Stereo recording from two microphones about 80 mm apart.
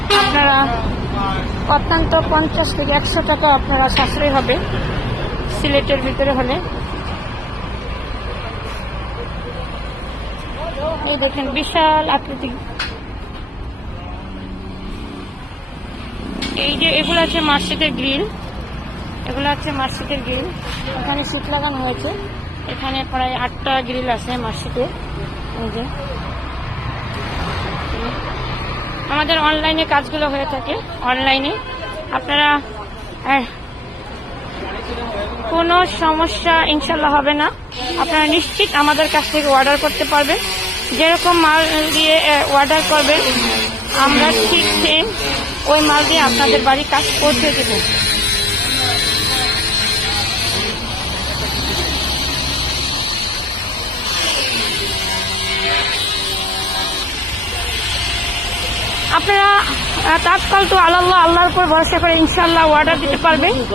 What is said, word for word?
আপনারা অত্যন্ত পঞ্চাশ থেকে একশো টাকা আপনারা সাশ্রয় হবে সিলেটের ভিতরে হলে। এই দেখেন বিশাল আকৃতি। এই যে এগুলো আছে মার্শিটের গ্রিল, এগুলো আছে মার্শিটের গ্রিল। এখানে শীত লাগানো হয়েছে, এখানে প্রায় আটটা গ্রিল আছে মার্শিটের। এই যে আমাদের অনলাইনে কাজগুলো হয়ে থাকে, অনলাইনে আপনারা কোনো সমস্যা ইনশাল্লাহ হবে না। আপনারা নিশ্চিত আমাদের কাছ থেকে অর্ডার করতে পারবেন, যেরকম মাল দিয়ে অর্ডার করবেন আমরা ঠিক সেম ওই মাল দিয়ে আপনাদের বাড়ি কাজ পৌঁছে দেব। আপনারা তাৎকাল তো আল্লাহ আল্লাহর উপর ভরসা করে ইনশাল্লাহ অর্ডার দিতে পারবেন।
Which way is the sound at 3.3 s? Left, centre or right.
Right.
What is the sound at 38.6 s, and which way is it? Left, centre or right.
Speech, centre.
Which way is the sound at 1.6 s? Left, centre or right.
Right.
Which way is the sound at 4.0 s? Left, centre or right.
Right.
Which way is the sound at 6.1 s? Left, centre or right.
Right.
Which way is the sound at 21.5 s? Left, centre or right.
Right.